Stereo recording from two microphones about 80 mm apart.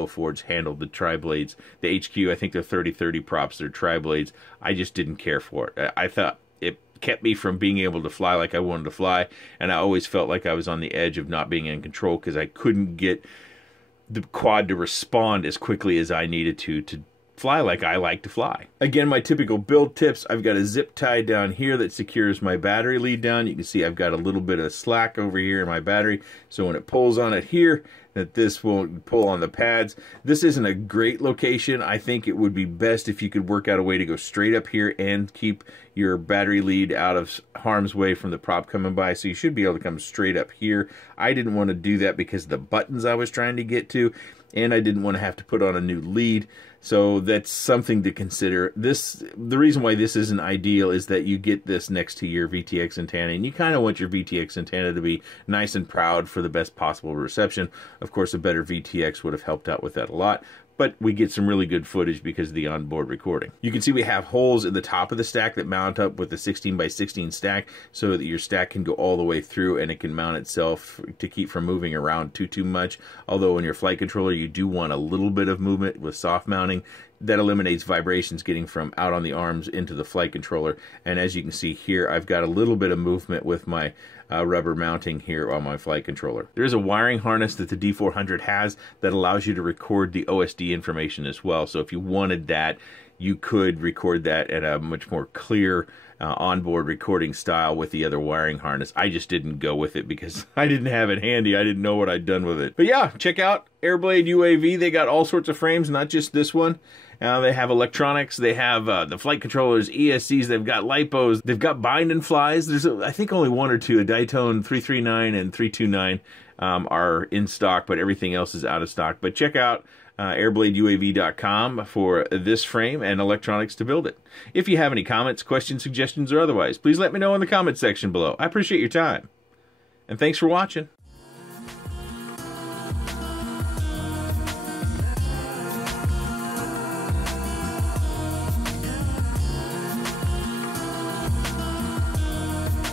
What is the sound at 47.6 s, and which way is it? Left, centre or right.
Speech, left.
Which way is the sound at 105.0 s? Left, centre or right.
Centre.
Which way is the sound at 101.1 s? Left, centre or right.
Left.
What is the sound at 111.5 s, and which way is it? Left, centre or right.
Speech, centre.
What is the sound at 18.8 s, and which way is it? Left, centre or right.
Speech, left.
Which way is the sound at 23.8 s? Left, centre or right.
Left.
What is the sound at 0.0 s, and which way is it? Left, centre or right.
Speech, left.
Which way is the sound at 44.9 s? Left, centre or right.
Left.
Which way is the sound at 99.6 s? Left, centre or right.
Centre.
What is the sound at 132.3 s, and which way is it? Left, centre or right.
Music, centre.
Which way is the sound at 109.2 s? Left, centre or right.
Left.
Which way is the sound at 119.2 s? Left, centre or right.
Left.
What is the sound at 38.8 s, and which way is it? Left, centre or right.
Speech, left.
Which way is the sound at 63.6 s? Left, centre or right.
Left.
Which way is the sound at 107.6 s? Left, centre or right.
Centre.